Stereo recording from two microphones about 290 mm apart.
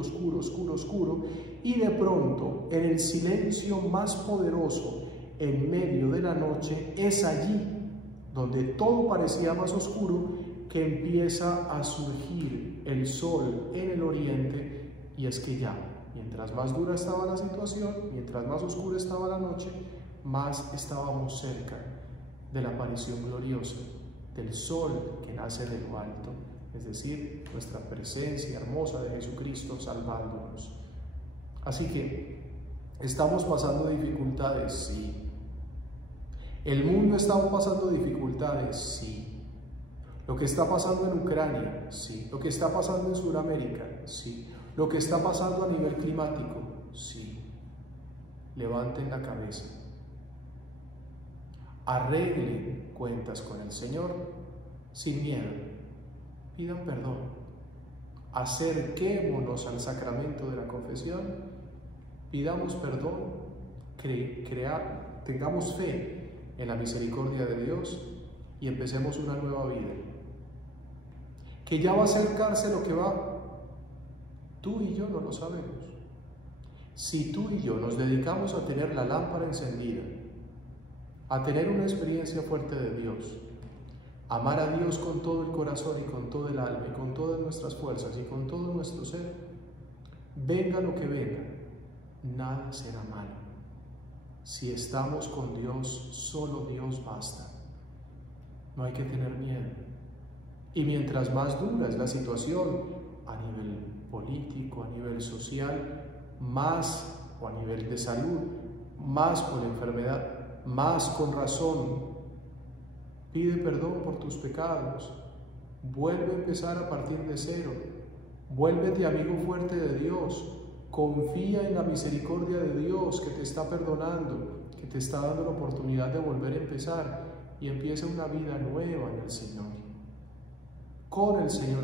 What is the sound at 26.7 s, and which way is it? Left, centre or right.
A man's voice, centre.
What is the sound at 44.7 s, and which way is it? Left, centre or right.
A man's voice, centre.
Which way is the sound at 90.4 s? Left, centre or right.
Centre.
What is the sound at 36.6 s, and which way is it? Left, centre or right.
A man's voice, centre.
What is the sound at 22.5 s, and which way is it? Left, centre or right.
A man's voice, centre.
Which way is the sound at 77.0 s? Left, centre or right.
Centre.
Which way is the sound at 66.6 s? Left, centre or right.
Centre.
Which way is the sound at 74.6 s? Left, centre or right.
Centre.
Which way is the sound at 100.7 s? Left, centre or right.
Centre.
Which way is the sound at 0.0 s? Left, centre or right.
Centre.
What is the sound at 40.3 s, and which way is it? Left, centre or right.
A man's voice, centre.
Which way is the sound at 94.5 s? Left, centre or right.
Centre.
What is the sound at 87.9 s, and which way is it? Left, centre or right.
A man's voice, centre.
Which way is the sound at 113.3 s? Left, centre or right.
Centre.